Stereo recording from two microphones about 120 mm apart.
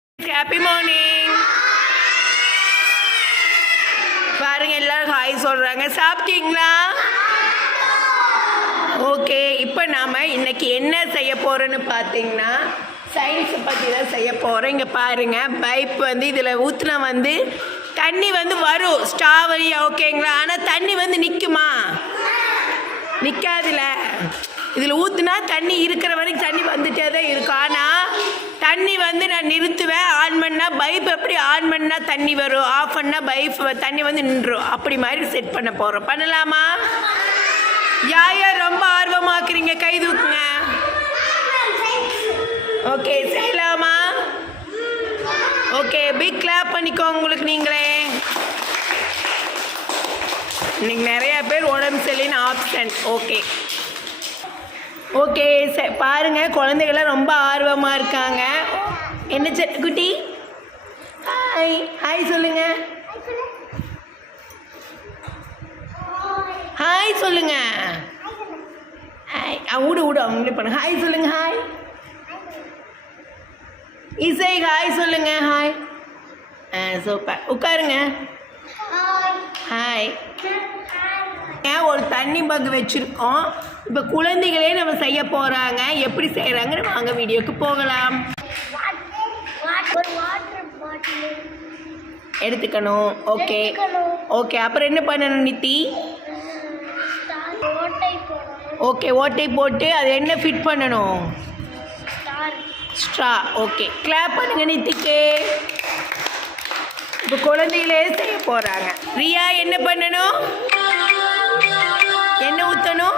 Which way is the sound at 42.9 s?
10° left (ahead or behind).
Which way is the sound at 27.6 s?
Centre (ahead or behind).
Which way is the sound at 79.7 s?
Centre (ahead or behind).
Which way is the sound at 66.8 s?
Centre (ahead or behind).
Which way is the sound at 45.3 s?
Centre (ahead or behind).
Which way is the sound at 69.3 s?
5° right (ahead or behind).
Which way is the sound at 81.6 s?
5° left (ahead or behind).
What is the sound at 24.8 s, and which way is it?
Speech, centre (ahead or behind).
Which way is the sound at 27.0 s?
20° left (ahead or behind).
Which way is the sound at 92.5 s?
Centre (ahead or behind).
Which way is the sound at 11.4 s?
15° right (ahead or behind).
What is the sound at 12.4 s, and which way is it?
A woman's voice, 30° right (ahead or behind).